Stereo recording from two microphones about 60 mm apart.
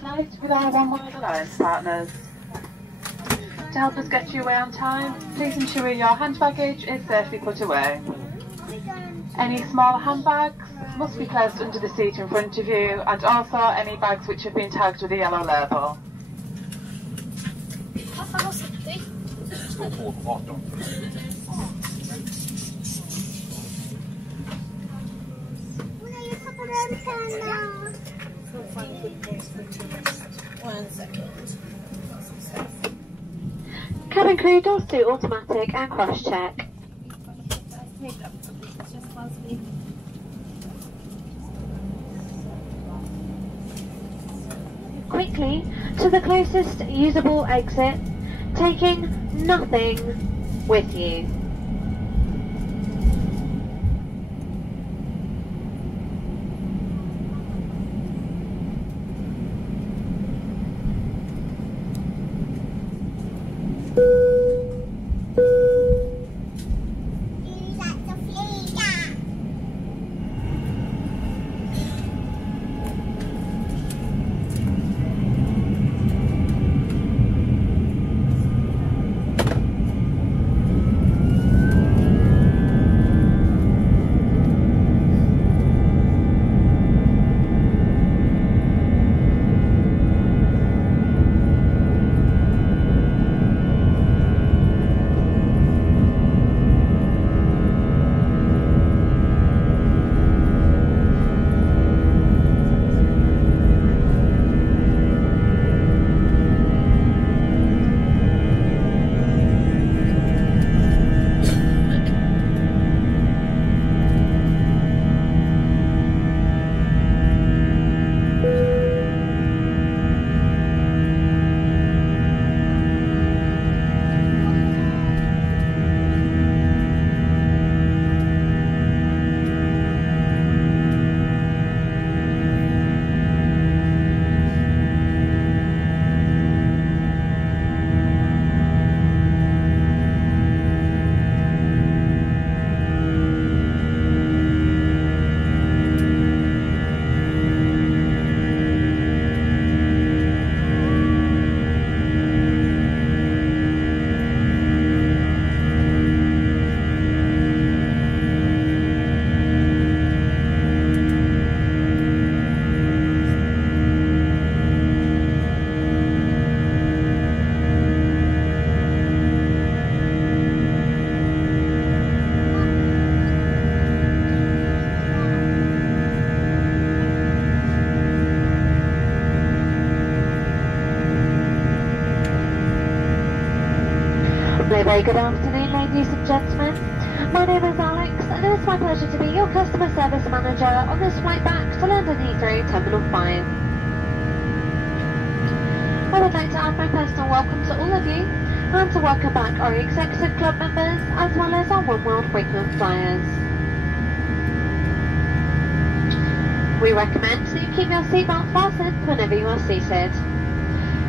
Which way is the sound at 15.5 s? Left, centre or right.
Right.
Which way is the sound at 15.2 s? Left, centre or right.
Right.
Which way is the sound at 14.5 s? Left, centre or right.
Right.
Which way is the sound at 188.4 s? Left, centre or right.
Right.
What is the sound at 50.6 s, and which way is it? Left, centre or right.
Speech, right.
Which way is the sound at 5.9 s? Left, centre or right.
Right.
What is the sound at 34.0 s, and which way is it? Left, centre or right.
Speech, right.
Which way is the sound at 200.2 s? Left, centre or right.
Right.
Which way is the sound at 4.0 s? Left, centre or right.
Right.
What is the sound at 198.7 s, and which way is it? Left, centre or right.
Speech, right.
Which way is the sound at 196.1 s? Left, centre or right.
Right.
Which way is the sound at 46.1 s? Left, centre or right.
Right.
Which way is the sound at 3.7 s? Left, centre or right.
Right.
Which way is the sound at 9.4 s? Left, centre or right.
Right.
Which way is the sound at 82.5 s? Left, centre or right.
Centre.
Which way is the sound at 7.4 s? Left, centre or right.
Right.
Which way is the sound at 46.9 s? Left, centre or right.
Right.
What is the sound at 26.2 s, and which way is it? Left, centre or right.
Child singing, right.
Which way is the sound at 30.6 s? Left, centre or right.
Right.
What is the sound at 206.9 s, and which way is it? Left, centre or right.
Speech, right.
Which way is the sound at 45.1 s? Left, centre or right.
Right.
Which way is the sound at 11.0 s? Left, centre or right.
Right.